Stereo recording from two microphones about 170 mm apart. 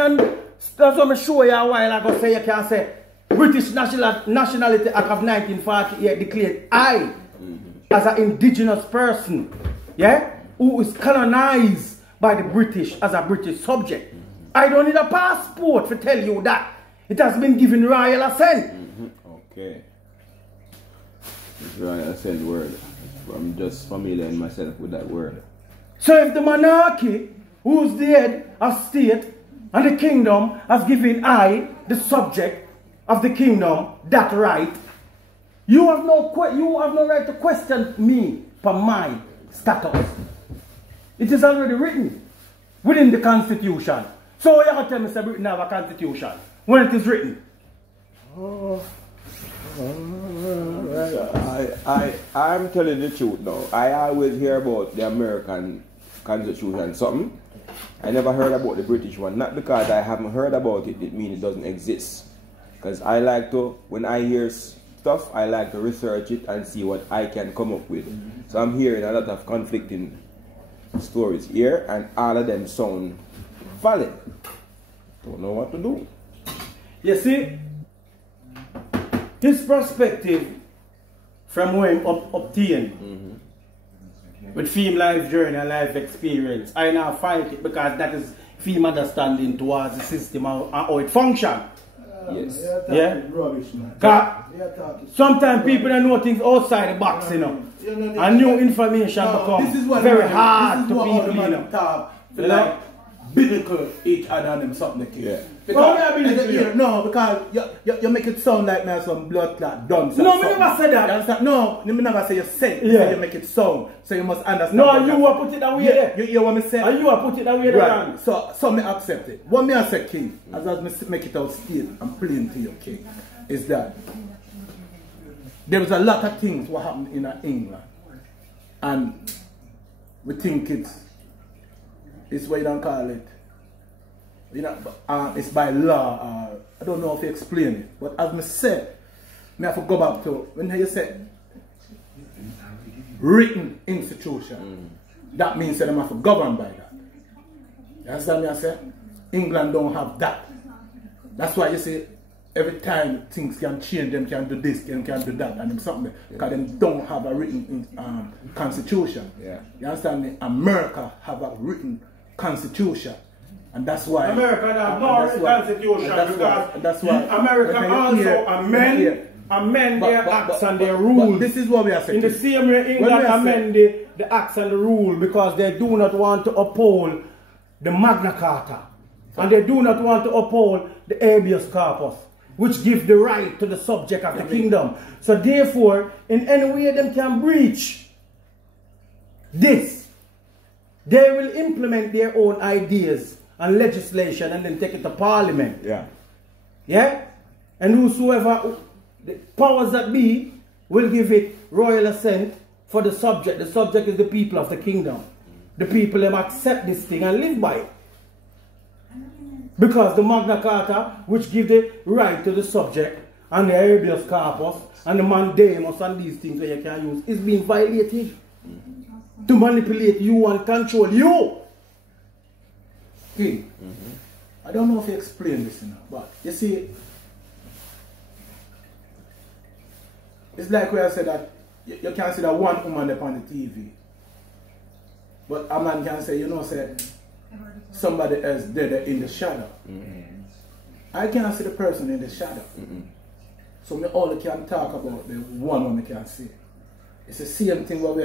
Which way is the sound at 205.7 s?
30° right (ahead or behind).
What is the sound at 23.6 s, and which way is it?
Speech, 25° left (ahead or behind).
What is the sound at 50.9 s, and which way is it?
Speech, 20° left (ahead or behind).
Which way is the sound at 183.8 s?
15° right (ahead or behind).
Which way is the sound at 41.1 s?
15° left (ahead or behind).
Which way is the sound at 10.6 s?
5° right (ahead or behind).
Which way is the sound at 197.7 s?
25° right (ahead or behind).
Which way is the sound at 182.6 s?
30° right (ahead or behind).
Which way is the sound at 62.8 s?
20° left (ahead or behind).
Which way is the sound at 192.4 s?
25° right (ahead or behind).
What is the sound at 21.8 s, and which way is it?
Speech, 25° left (ahead or behind).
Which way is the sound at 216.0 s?
15° right (ahead or behind).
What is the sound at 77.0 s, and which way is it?
Speech, centre (ahead or behind).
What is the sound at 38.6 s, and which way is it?
A man's voice, 15° left (ahead or behind).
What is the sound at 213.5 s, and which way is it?
Speech, 20° right (ahead or behind).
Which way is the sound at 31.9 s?
10° right (ahead or behind).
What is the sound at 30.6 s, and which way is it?
A man's voice, 10° left (ahead or behind).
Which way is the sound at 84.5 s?
Centre (ahead or behind).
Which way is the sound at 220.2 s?
20° right (ahead or behind).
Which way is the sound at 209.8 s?
30° right (ahead or behind).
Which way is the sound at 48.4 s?
30° left (ahead or behind).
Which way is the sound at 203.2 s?
25° right (ahead or behind).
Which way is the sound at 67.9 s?
15° left (ahead or behind).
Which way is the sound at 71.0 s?
20° left (ahead or behind).